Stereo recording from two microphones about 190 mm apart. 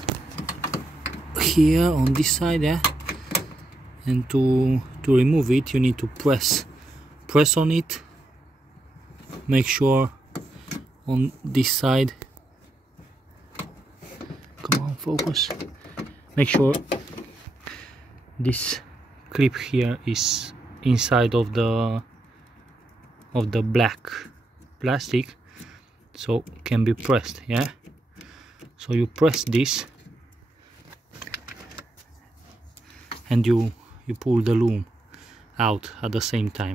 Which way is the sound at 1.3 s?
Centre (ahead or behind).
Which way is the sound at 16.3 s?
5° left (ahead or behind).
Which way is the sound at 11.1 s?
5° right (ahead or behind).